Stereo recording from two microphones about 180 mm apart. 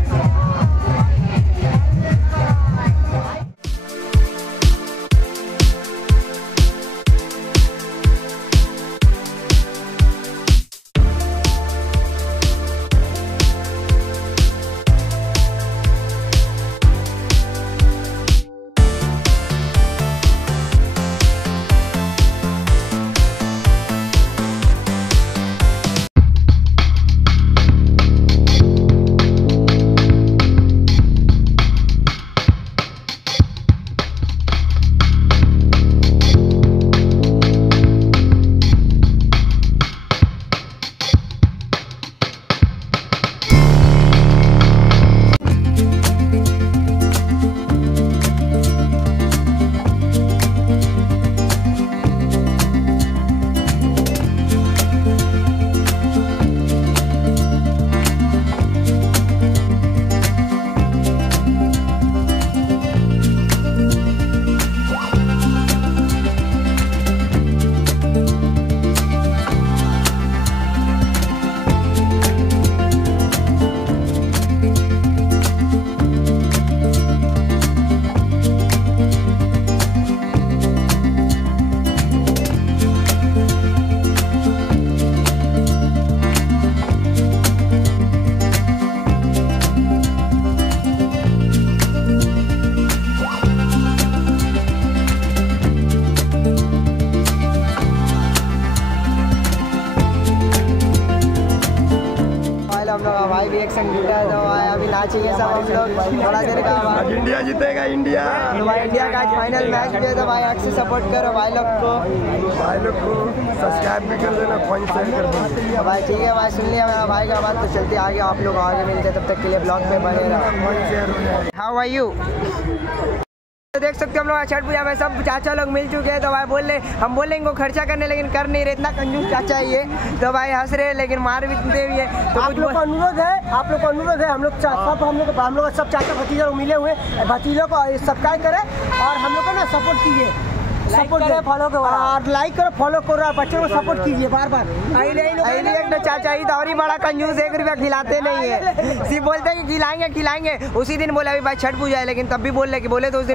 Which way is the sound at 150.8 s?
Centre (ahead or behind).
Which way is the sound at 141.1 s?
25° left (ahead or behind).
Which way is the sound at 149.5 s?
10° left (ahead or behind).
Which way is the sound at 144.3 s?
60° right (ahead or behind).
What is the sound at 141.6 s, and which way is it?
Speech, 10° left (ahead or behind).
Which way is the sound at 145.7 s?
10° right (ahead or behind).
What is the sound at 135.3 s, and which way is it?
Speech, centre (ahead or behind).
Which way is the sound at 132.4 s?
15° left (ahead or behind).